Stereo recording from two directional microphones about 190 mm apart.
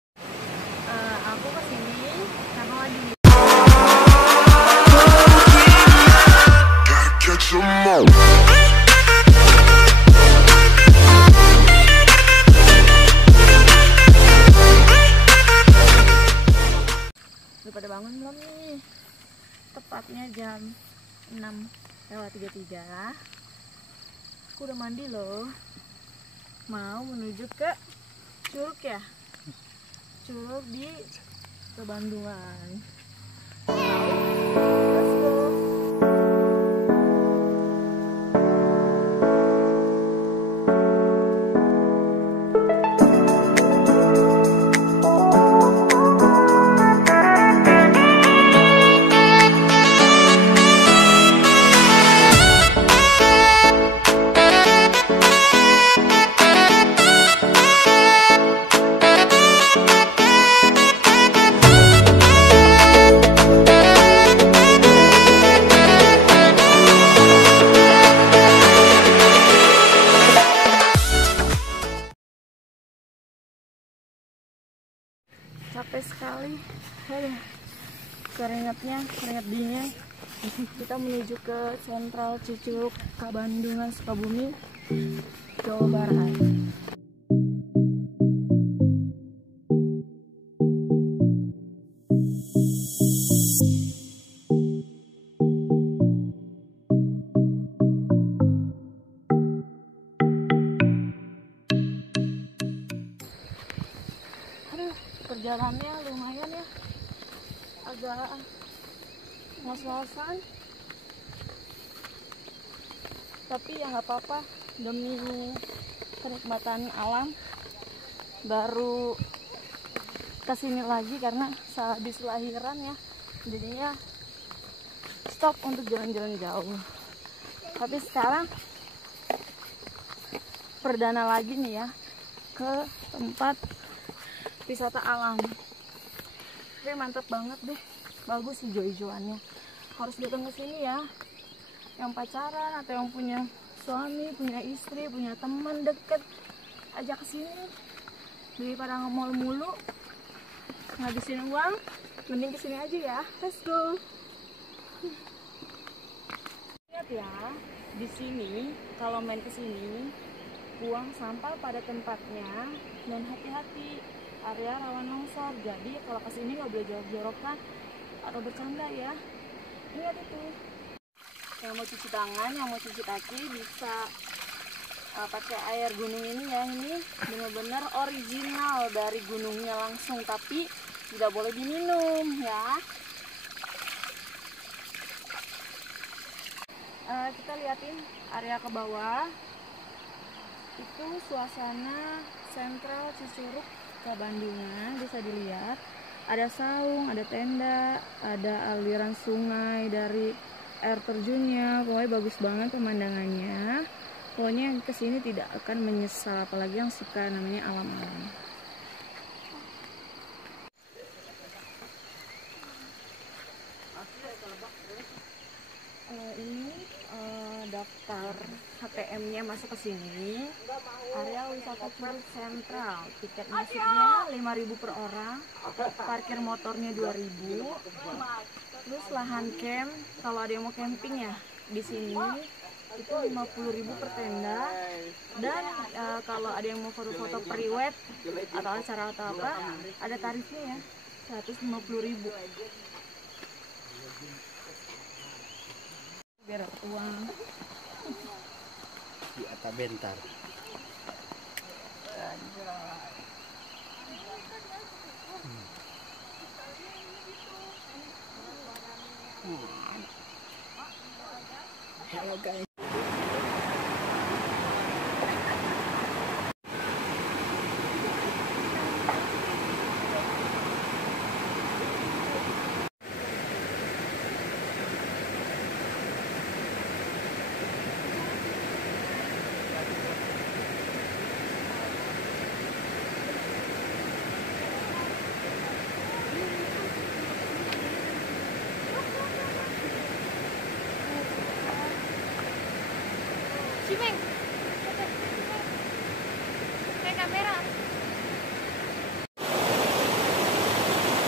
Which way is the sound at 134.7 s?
30° right (ahead or behind).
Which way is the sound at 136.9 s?
10° right (ahead or behind).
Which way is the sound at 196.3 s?
45° left (ahead or behind).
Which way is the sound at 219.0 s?
Centre (ahead or behind).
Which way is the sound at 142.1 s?
10° right (ahead or behind).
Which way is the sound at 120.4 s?
10° right (ahead or behind).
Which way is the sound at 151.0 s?
5° right (ahead or behind).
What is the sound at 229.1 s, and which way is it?
Speech, centre (ahead or behind).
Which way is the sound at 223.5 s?
20° left (ahead or behind).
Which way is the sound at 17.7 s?
5° right (ahead or behind).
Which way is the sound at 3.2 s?
Centre (ahead or behind).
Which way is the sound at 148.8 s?
Centre (ahead or behind).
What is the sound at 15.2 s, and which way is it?
Music, centre (ahead or behind).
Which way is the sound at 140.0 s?
15° right (ahead or behind).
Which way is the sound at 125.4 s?
20° right (ahead or behind).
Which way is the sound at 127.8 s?
15° right (ahead or behind).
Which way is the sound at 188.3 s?
5° left (ahead or behind).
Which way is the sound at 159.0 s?
30° right (ahead or behind).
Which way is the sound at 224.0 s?
Centre (ahead or behind).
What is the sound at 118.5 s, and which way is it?
Speech, 20° right (ahead or behind).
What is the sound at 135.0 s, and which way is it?
Speech, 20° right (ahead or behind).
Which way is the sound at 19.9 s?
10° right (ahead or behind).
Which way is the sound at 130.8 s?
15° right (ahead or behind).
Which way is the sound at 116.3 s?
30° right (ahead or behind).